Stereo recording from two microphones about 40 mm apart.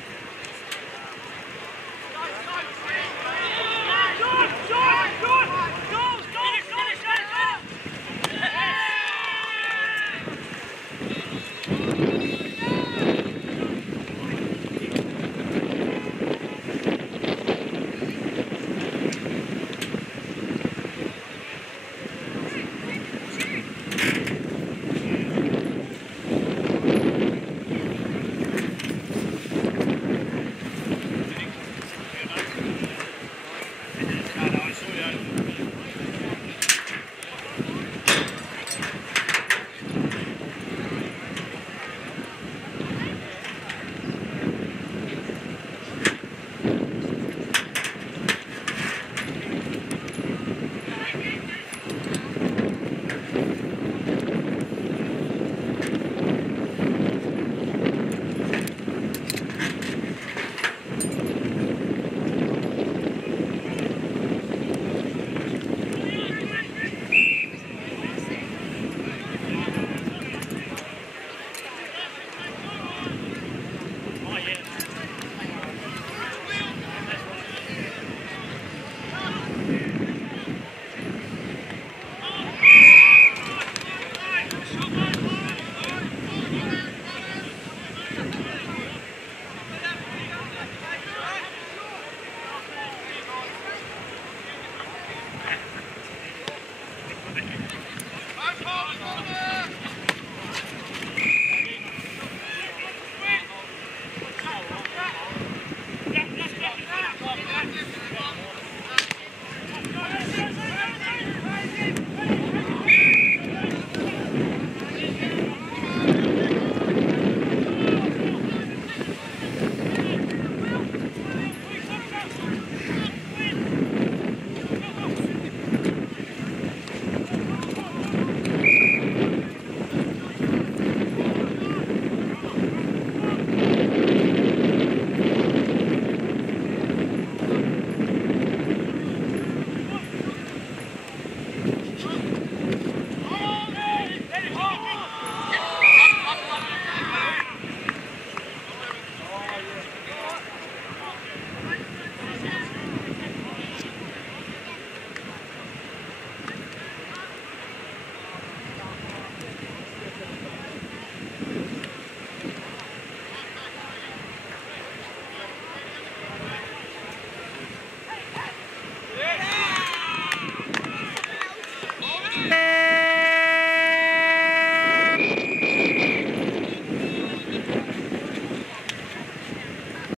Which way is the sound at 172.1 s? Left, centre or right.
Centre.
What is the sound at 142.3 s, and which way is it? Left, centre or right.
Run, centre.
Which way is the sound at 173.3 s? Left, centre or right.
Centre.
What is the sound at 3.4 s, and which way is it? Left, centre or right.
Run, right.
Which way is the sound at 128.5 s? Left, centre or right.
Centre.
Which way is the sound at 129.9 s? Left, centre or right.
Centre.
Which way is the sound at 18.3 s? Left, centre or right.
Centre.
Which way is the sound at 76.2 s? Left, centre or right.
Centre.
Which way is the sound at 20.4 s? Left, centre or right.
Centre.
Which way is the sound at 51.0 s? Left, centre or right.
Centre.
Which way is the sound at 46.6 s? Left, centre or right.
Centre.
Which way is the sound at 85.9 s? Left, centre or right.
Centre.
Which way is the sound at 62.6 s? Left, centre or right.
Centre.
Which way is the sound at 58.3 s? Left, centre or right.
Centre.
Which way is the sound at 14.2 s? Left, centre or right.
Centre.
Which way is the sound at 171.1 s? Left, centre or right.
Centre.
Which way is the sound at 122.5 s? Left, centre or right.
Centre.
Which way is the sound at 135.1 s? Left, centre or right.
Centre.